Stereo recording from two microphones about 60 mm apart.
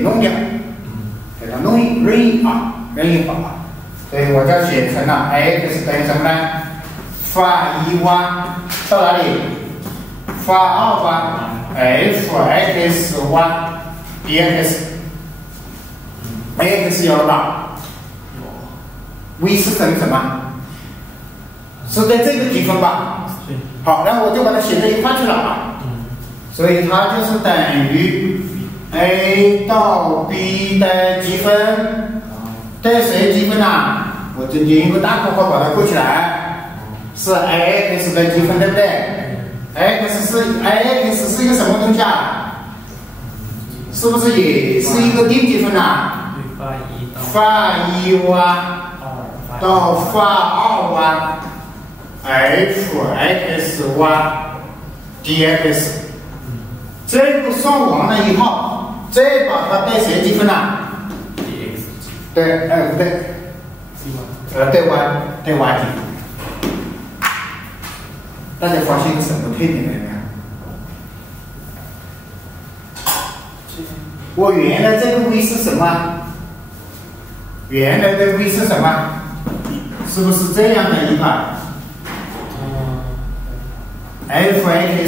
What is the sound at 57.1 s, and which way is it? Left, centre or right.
A man's voice, centre.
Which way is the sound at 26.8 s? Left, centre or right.
Centre.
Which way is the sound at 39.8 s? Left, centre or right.
Centre.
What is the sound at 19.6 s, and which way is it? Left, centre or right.
A man's voice, centre.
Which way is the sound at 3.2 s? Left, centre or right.
Centre.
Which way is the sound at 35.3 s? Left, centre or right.
Left.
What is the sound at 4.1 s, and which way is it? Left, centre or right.
Speech, left.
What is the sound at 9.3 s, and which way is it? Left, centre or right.
A man's voice, centre.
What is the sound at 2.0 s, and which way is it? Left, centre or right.
Speech, left.